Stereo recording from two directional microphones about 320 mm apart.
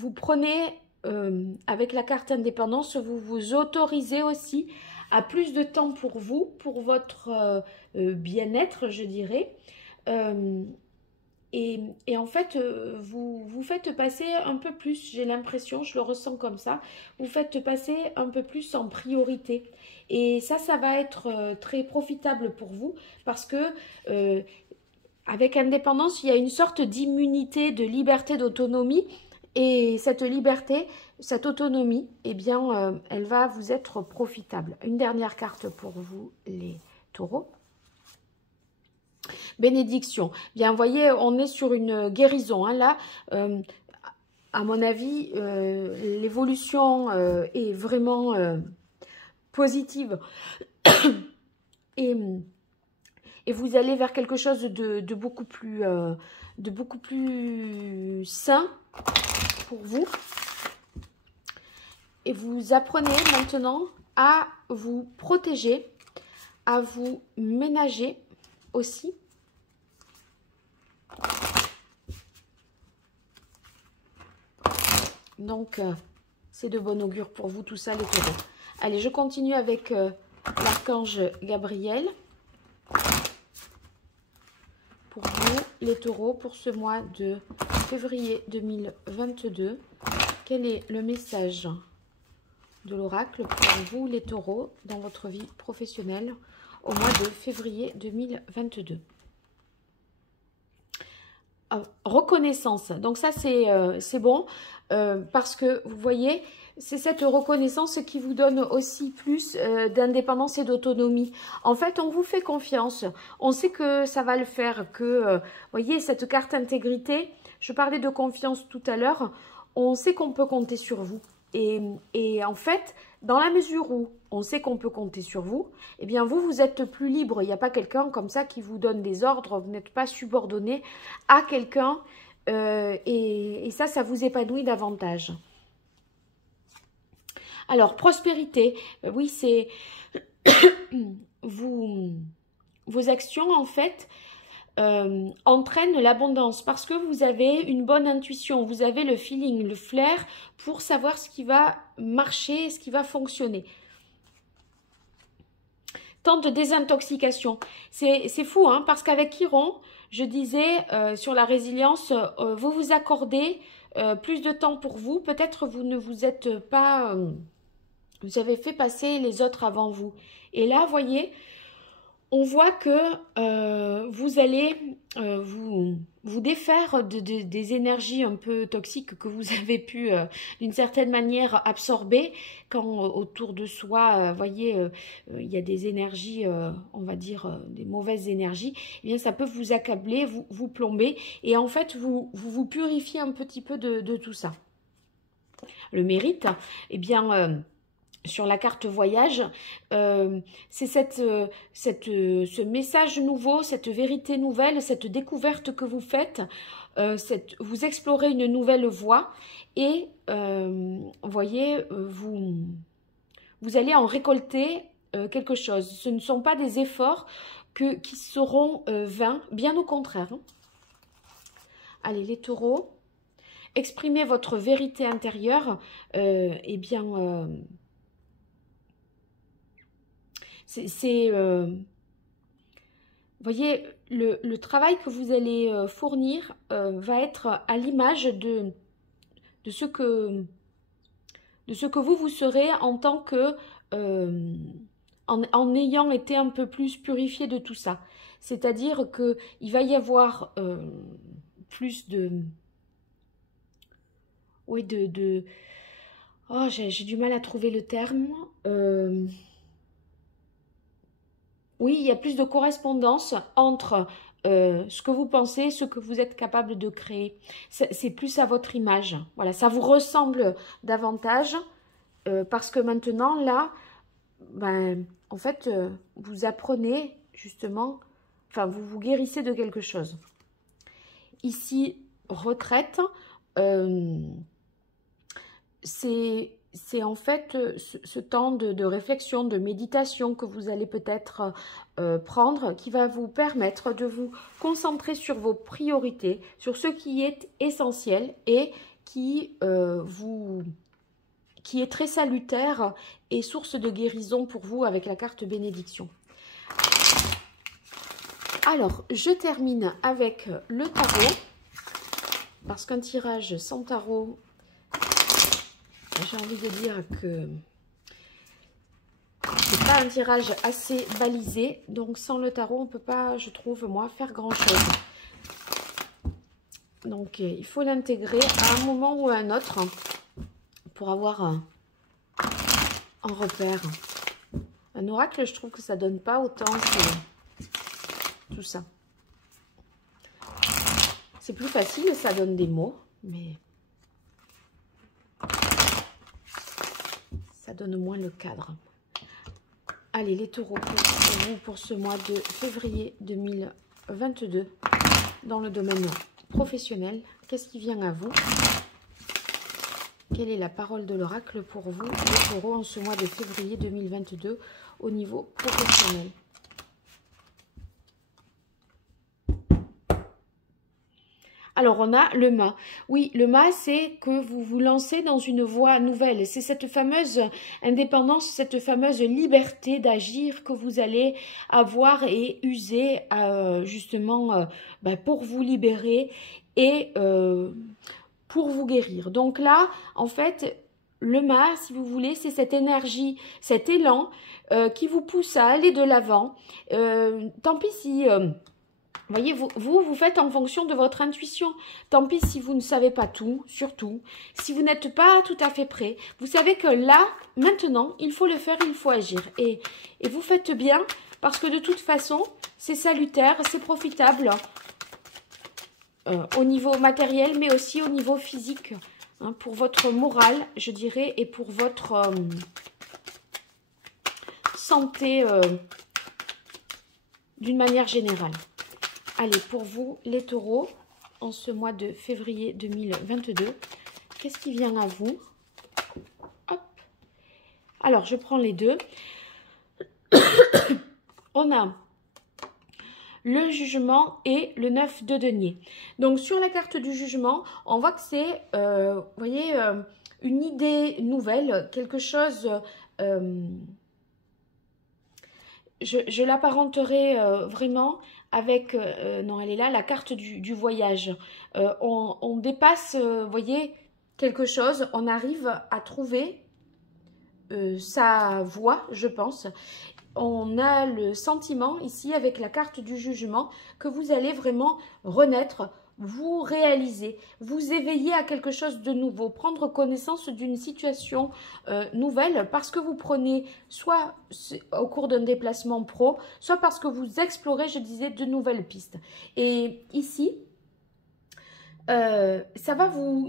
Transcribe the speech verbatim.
vous prenez, euh, avec la carte indépendance, vous vous autorisez aussi à plus de temps pour vous, pour votre euh, euh, bien-être, je dirais. Euh, et, et en fait, euh, vous, vous faites passer un peu plus, j'ai l'impression, je le ressens comme ça, vous faites passer un peu plus en priorité. Et ça, ça va être euh, très profitable pour vous parce que euh, avec indépendance, il y a une sorte d'immunité, de liberté, d'autonomie. Et cette liberté, cette autonomie, eh bien, euh, elle va vous être profitable. Une dernière carte pour vous, les taureaux. Bénédiction. Bien, vous voyez, on est sur une guérison. Hein, là, euh, à mon avis, euh, l'évolution euh, est vraiment euh, positive. et, et vous allez vers quelque chose de, de, beaucoup, plus, euh, de beaucoup plus sain pour vous. Et vous apprenez maintenant à vous protéger, à vous ménager aussi. Donc, euh, c'est de bon augure pour vous tout ça, les taureaux. Allez, je continue avec euh, l'archange Gabriel. Pour vous, les taureaux, pour ce mois de février deux mille vingt-deux. Quel est le message de l'oracle pour vous, les taureaux, dans votre vie professionnelle au mois de février deux mille vingt-deux? euh, Reconnaissance. Donc ça, c'est euh, c'est bon euh, parce que, vous voyez, c'est cette reconnaissance qui vous donne aussi plus euh, d'indépendance et d'autonomie. En fait, on vous fait confiance. On sait que ça va le faire, que, euh, vous voyez, cette carte intégrité, je parlais de confiance tout à l'heure, on sait qu'on peut compter sur vous. Et, et en fait, dans la mesure où on sait qu'on peut compter sur vous, eh bien vous, vous êtes plus libre. Il n'y a pas quelqu'un comme ça qui vous donne des ordres, vous n'êtes pas subordonné à quelqu'un euh, et, et ça, ça vous épanouit davantage. Alors, prospérité, oui, c'est vous, vos actions, en fait, euh, entraînent l'abondance parce que vous avez une bonne intuition, vous avez le feeling, le flair pour savoir ce qui va marcher, ce qui va fonctionner. Temps de désintoxication, c'est fou, hein, parce qu'avec Chiron, je disais euh, sur la résilience, euh, vous vous accordez euh, plus de temps pour vous, peut-être vous ne vous êtes pas... Euh, vous avez fait passer les autres avant vous. Et là, vous voyez, on voit que euh, vous allez euh, vous, vous défaire de, de, des énergies un peu toxiques que vous avez pu, euh, d'une certaine manière, absorber. Quand euh, autour de soi, vous euh, voyez, euh, euh, il y a des énergies, euh, on va dire, euh, des mauvaises énergies, eh bien, ça peut vous accabler, vous, vous plomber. Et en fait, vous vous, vous purifiez un petit peu de, de tout ça. Le mérite, eh bien... Euh, sur la carte voyage, euh, c'est cette, euh, cette, euh, ce message nouveau, cette vérité nouvelle, cette découverte que vous faites, euh, cette, vous explorez une nouvelle voie et euh, vous voyez, euh, vous, vous allez en récolter euh, quelque chose. Ce ne sont pas des efforts que, qui seront euh, vains, bien au contraire. Hein. Allez, les taureaux, exprimez votre vérité intérieure, euh, eh bien... Euh, C'est, euh, vous voyez, le, le travail que vous allez euh, fournir euh, va être à l'image de, de, ce que, de ce que vous, vous serez en tant que, euh, en, en ayant été un peu plus purifié de tout ça. C'est-à-dire qu'il va y avoir euh, plus de... Oui, de... de... Oh, j'ai du mal à trouver le terme. Euh... Oui, il y a plus de correspondance entre euh, ce que vous pensez, ce que vous êtes capable de créer. C'est plus à votre image. Voilà, ça vous ressemble davantage euh, parce que maintenant, là, ben, en fait, euh, vous apprenez justement, enfin, vous vous guérissez de quelque chose. Ici, retraite, euh, c'est... C'est en fait ce, ce temps de, de réflexion, de méditation que vous allez peut-être euh, prendre qui va vous permettre de vous concentrer sur vos priorités, sur ce qui est essentiel et qui, euh, vous, qui est très salutaire et source de guérison pour vous avec la carte bénédiction. Alors, je termine avec le tarot parce qu'un tirage sans tarot... J'ai envie de dire que c'est pas un tirage assez balisé. Donc, sans le tarot, on ne peut pas, je trouve, moi, faire grand-chose. Donc, il faut l'intégrer à un moment ou à un autre pour avoir un, un repère. Un oracle, je trouve que ça ne donne pas autant que tout ça. C'est plus facile, ça donne des mots, mais... ça donne moins le cadre. Allez, les taureaux, pour vous pour ce mois de février deux mille vingt-deux, dans le domaine professionnel, qu'est-ce qui vient à vous? Quelle est la parole de l'oracle pour vous, les taureaux, en ce mois de février deux mille vingt-deux, au niveau professionnel? Alors, on a le mât. Oui, le mât, c'est que vous vous lancez dans une voie nouvelle. C'est cette fameuse indépendance, cette fameuse liberté d'agir que vous allez avoir et user euh, justement euh, ben, pour vous libérer et euh, pour vous guérir. Donc là, en fait... le mât, si vous voulez, c'est cette énergie, cet élan euh, qui vous pousse à aller de l'avant. Euh, tant pis si... Euh, Vous voyez, vous, vous, vous faites en fonction de votre intuition. Tant pis si vous ne savez pas tout, surtout. Si vous n'êtes pas tout à fait prêt. Vous savez que là, maintenant, il faut le faire, il faut agir. Et, et vous faites bien, parce que de toute façon, c'est salutaire, c'est profitable. Euh, au niveau matériel, mais aussi au niveau physique. Hein, pour votre morale, je dirais, et pour votre euh, santé euh, d'une manière générale. Allez, pour vous, les taureaux, en ce mois de février deux mille vingt-deux, qu'est-ce qui vient à vous? Hop. Alors, je prends les deux. On a le jugement et le neuf de denier. Donc, sur la carte du jugement, on voit que c'est, euh, vous voyez, euh, une idée nouvelle, quelque chose... Euh, je je l'apparenterai euh, vraiment... avec, euh, non, elle est là, la carte du, du voyage. Euh, on, on dépasse, euh, vous voyez, quelque chose. On arrive à trouver euh, sa voie, je pense. On a le sentiment, ici, avec la carte du jugement, que vous allez vraiment renaître, vous réaliser, vous éveiller à quelque chose de nouveau, prendre connaissance d'une situation euh, nouvelle parce que vous prenez soit au cours d'un déplacement pro, soit parce que vous explorez, je disais, de nouvelles pistes. Et ici, euh, ça va vous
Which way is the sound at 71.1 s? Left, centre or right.
Centre.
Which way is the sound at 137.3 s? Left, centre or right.
Centre.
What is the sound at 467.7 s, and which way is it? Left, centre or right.
A woman's voice, centre.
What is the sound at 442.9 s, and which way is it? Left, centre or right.
Speech, centre.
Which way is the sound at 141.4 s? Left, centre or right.
Left.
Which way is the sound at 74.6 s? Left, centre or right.
Centre.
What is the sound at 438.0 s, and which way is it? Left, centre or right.
Speech, left.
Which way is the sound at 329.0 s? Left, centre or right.
Centre.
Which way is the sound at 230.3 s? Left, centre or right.
Centre.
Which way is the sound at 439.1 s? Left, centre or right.
Centre.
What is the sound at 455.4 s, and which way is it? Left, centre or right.
A woman's voice, centre.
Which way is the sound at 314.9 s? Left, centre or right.
Centre.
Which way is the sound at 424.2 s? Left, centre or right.
Centre.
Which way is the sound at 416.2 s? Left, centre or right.
Centre.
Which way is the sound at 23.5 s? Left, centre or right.
Left.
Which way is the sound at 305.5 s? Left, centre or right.
Centre.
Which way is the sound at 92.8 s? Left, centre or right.
Centre.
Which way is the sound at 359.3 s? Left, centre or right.
Centre.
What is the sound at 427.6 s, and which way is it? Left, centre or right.
Speech, left.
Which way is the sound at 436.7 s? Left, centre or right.
Left.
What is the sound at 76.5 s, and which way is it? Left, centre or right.
Speech, centre.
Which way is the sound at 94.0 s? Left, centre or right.
Centre.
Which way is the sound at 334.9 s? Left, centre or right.
Centre.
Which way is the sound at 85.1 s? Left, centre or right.
Centre.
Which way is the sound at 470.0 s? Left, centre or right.
Centre.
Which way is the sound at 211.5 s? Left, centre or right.
Centre.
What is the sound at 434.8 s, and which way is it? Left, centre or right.
Speech, left.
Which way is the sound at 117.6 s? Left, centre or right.
Centre.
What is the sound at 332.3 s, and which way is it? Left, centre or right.
Shuffling cards, centre.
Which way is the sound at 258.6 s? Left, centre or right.
Left.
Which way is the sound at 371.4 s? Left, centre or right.
Centre.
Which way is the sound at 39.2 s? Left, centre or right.
Centre.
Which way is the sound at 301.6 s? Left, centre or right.
Centre.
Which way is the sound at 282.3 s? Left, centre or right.
Centre.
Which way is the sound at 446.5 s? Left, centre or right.
Centre.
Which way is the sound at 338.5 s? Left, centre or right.
Centre.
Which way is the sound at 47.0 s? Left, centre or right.
Centre.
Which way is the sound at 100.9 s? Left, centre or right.
Centre.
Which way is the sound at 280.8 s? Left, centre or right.
Centre.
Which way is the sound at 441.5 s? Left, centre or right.
Centre.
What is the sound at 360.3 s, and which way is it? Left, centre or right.
Speech, centre.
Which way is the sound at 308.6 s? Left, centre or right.
Centre.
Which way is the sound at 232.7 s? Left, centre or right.
Centre.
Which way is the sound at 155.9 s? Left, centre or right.
Centre.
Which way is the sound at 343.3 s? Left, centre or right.
Centre.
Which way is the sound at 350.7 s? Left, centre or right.
Centre.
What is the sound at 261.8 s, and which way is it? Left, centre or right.
Speech, left.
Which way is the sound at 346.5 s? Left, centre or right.
Centre.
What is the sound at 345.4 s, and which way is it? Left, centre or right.
Typing, centre.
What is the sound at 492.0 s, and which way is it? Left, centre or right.
A woman's voice, centre.